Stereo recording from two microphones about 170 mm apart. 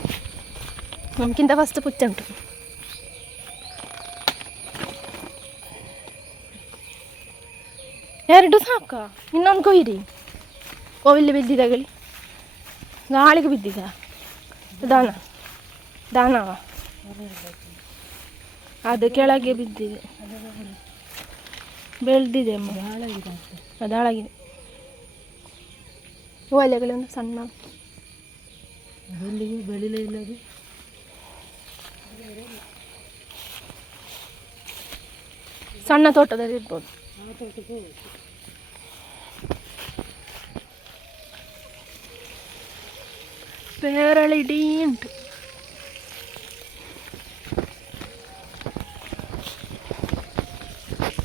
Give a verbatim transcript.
ನಮ್ಗಿಂತ ಫಸ್ಟ್ ಪುಚ್ಚ ಉಂಟು. ಎರಡು ಸಾಕ, ಇನ್ನೊಂದು ಕೊಯ್ಯಿರಿ. ಓ ಇಲ್ಲಿ ಬಿದ್ದಿದೆ ಗಳಿ, ಗಾಳಿಗೆ ಬಿದ್ದಿದ ದಾನ ದಾನವ ಅದು ಕೆಳಗೆ ಬಿದ್ದಿದೆ, ಬೆಳೆದಿದೆ ಅಮ್ಮ, ಅದು ಹಾಳಾಗಿದೆ. ಒಲೆಗಳೊಂದು ಸಣ್ಣ ಬೆಳಿಲೇ ಇಲ್ಲ. ಅದು ಸಣ್ಣ ತೋಟದಲ್ಲಿ ಇರ್ಬೋದು. ಪೇರಳಿಡೀ ಉಂಟು.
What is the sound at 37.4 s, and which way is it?
Speech, 50° left (ahead or behind).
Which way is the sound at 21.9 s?
5° right (ahead or behind).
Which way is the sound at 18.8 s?
5° right (ahead or behind).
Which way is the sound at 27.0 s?
5° left (ahead or behind).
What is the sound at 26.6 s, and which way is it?
A woman's voice, 15° left (ahead or behind).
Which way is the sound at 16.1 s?
5° right (ahead or behind).